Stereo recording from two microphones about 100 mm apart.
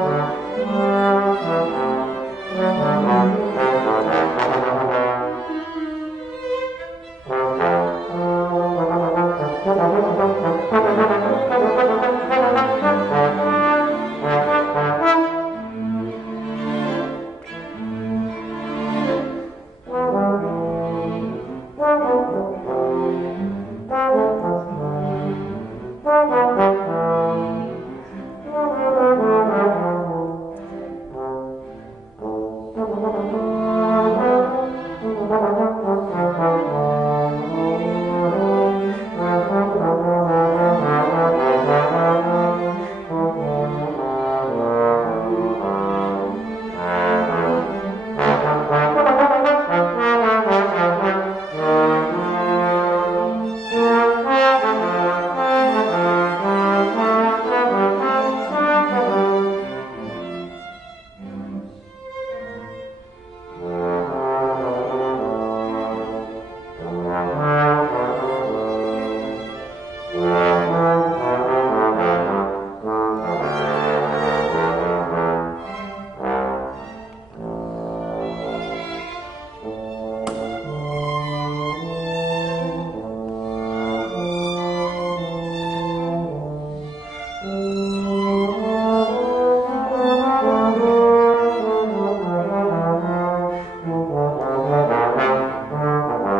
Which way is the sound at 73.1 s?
5° left (ahead or behind).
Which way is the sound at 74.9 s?
5° left (ahead or behind).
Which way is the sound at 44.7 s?
5° left (ahead or behind).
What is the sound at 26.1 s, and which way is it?
Brass instrument, 10° left (ahead or behind).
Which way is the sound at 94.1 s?
5° left (ahead or behind).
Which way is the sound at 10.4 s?
5° left (ahead or behind).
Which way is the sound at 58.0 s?
10° left (ahead or behind).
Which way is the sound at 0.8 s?
5° left (ahead or behind).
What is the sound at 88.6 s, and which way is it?
Music, 10° left (ahead or behind).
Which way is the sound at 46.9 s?
10° left (ahead or behind).